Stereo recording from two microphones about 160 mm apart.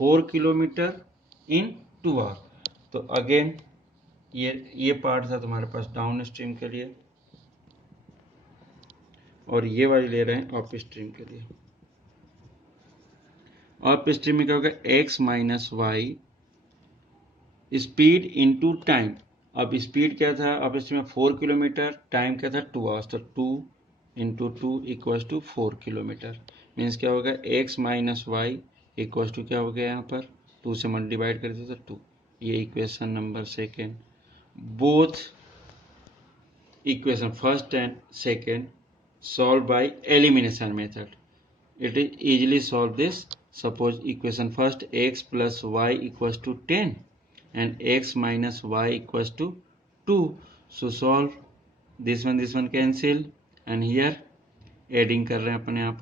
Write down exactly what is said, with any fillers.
Four kilometre in to our. तो again ये ये पार्ट था तुम्हारे पास डाउन स्ट्रीम के लिए और ये वाली ले रहे हैं अप स्ट्रीम के लिए। अप स्ट्रीम में क्या होगा, x minus Y speed into time. अब स्पीड क्या था अप स्ट्रीम में फोर किलोमीटर, टाइम क्या था टू आवर्स, तो two into two equals to four kilometre. Means क्या होगा, x minus Y equals to क्या हो गया यहाँ पर टू से मल्टी डिवाइड करते तो टू। ये equation number second. Both equation first and second solve by elimination method. It is easily solve this. Suppose equation first x plus Y equals to ten and x minus y equals to two. So solve this one, this one cancel and here adding कर रहे हैं अपन यहाँ पर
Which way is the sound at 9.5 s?
90° right.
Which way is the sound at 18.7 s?
90° right.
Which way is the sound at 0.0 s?
70° right (ahead or behind).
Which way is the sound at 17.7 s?
85° right.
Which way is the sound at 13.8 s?
80° right.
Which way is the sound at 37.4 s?
65° right (ahead or behind).